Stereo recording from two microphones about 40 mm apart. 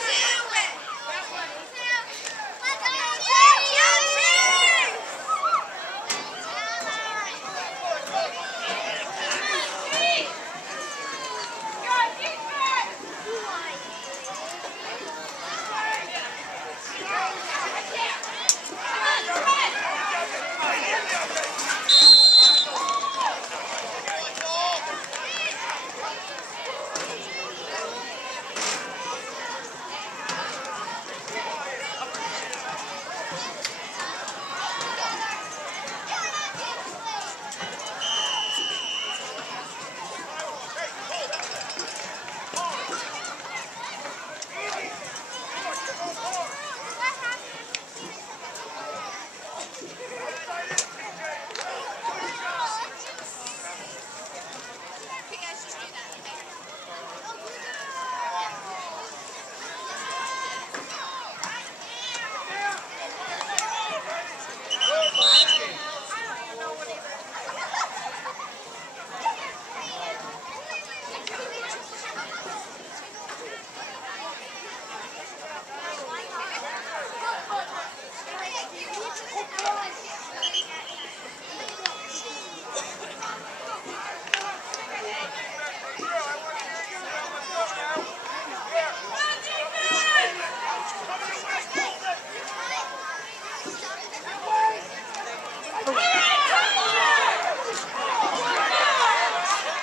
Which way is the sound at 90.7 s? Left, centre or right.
Centre.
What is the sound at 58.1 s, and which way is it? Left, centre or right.
Emergency vehicle, centre.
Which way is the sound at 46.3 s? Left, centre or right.
Right.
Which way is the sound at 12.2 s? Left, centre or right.
Left.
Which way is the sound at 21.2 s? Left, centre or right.
Centre.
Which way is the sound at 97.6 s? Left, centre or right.
Centre.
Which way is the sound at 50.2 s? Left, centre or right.
Centre.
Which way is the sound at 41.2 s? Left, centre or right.
Right.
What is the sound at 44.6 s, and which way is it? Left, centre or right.
Run, centre.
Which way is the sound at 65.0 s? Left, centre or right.
Centre.